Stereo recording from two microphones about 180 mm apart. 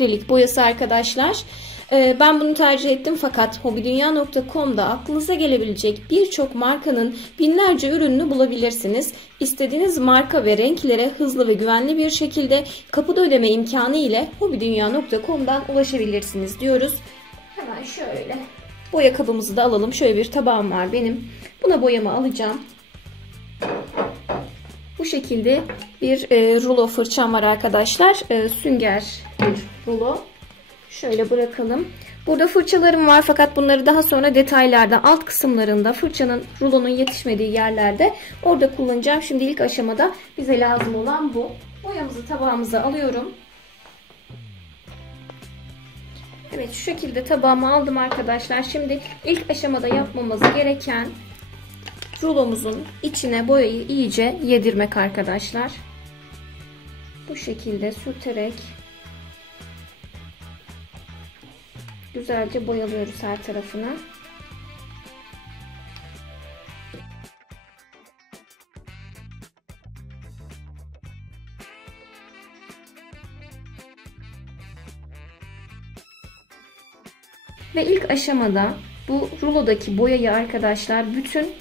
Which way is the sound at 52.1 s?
40° left (ahead or behind).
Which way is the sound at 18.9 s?
40° left (ahead or behind).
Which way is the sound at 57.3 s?
65° left (ahead or behind).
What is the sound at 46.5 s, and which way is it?
Speech, 50° left (ahead or behind).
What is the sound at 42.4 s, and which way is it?
Speech, 60° left (ahead or behind).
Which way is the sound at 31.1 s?
35° left (ahead or behind).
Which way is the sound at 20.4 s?
40° left (ahead or behind).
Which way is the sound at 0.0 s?
30° left (ahead or behind).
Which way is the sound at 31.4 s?
60° left (ahead or behind).